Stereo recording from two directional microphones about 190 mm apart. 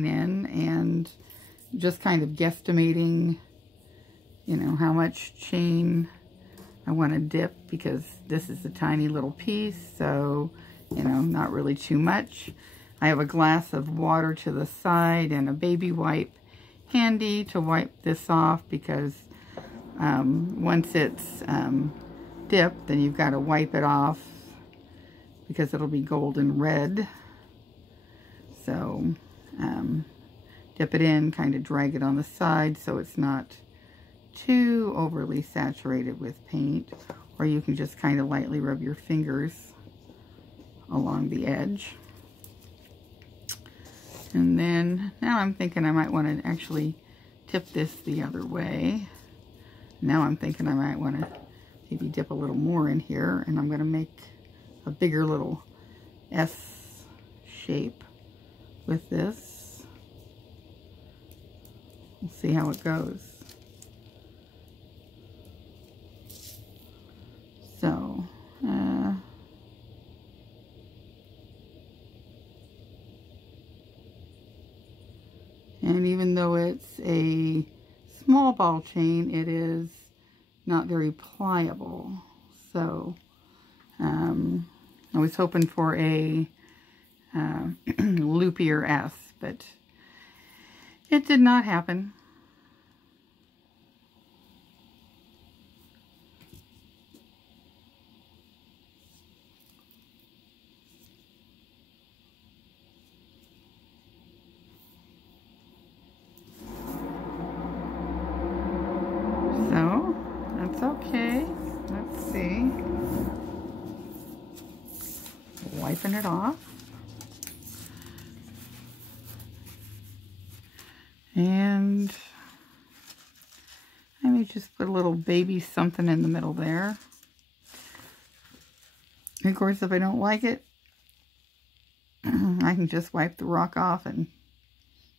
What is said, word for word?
in and just kind of guesstimating, you know, how much chain I want to dip, because this is a tiny little piece, so, you know, not really too much. I have a glass of water to the side and a baby wipe handy to wipe this off, because um, once it's um, dipped, then you've got to wipe it off because it'll be golden red. So um, dip it in, kind of drag it on the side so it's not too overly saturated with paint, or you can just kind of lightly rub your fingers along the edge. And then now I'm thinking I might want to actually tip this the other way. Now I'm thinking I might want to maybe dip a little more in here, and I'm going to make a bigger little S shape with this. We'll see how it goes. So, uh, and even though it's a small ball chain, it is not very pliable. So, um, I was hoping for a uh, loopier S, but it did not happen. Okay, let's see. Wiping it off. And I may just put a little baby something in the middle there. And of course, if I don't like it, I can just wipe the rock off and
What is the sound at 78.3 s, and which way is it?
Speech, 20° right (ahead or behind).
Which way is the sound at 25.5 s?
15° right (ahead or behind).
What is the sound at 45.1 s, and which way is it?
Speech, 5° right (ahead or behind).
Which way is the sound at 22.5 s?
15° right (ahead or behind).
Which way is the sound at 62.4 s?
10° right (ahead or behind).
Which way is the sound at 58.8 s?
10° right (ahead or behind).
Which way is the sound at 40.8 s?
15° right (ahead or behind).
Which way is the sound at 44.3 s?
10° right (ahead or behind).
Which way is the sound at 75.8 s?
20° right (ahead or behind).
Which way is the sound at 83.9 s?
20° right (ahead or behind).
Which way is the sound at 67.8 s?
15° right (ahead or behind).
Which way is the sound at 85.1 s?
15° right (ahead or behind).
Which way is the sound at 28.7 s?
10° right (ahead or behind).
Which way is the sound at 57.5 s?
10° right (ahead or behind).